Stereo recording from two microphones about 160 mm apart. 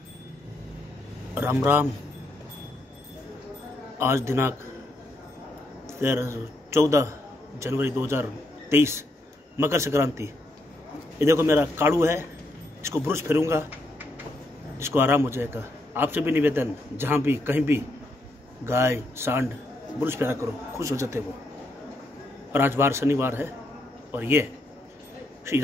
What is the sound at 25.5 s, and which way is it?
A man's voice, 15° right (ahead or behind).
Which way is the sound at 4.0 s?
15° right (ahead or behind).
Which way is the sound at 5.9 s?
15° right (ahead or behind).